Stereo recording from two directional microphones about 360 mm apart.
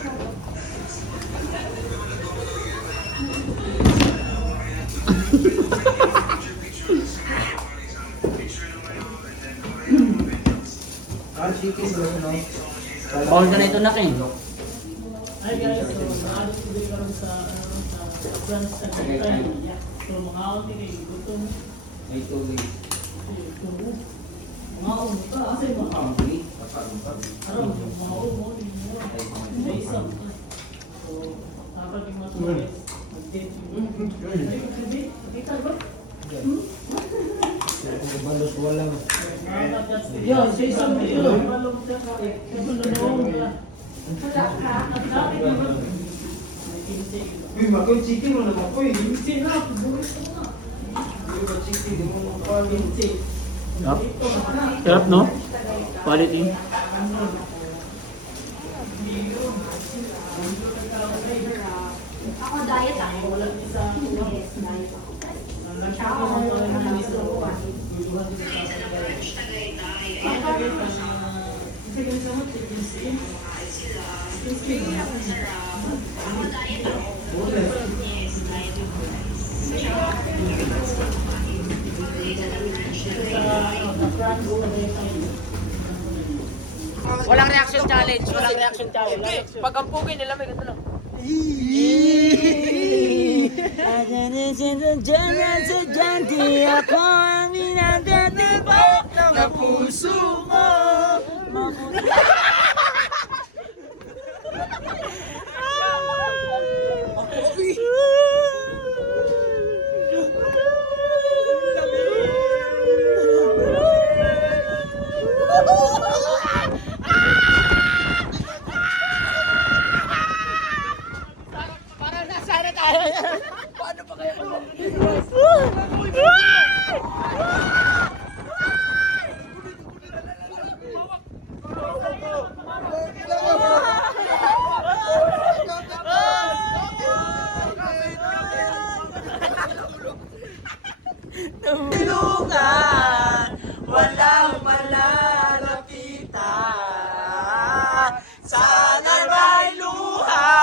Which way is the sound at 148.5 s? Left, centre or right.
Centre.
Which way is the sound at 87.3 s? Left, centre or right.
Left.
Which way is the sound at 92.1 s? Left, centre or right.
Right.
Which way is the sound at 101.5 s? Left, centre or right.
Centre.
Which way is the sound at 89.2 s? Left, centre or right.
Centre.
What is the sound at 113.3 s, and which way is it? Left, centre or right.
Music, centre.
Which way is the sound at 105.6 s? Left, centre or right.
Centre.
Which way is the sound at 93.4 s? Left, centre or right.
Centre.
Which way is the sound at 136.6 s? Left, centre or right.
Centre.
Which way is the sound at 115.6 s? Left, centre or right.
Centre.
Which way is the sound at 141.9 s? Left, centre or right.
Centre.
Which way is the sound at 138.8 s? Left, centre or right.
Centre.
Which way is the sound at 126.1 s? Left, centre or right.
Centre.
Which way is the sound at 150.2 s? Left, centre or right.
Centre.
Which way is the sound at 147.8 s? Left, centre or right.
Centre.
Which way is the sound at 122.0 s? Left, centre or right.
Left.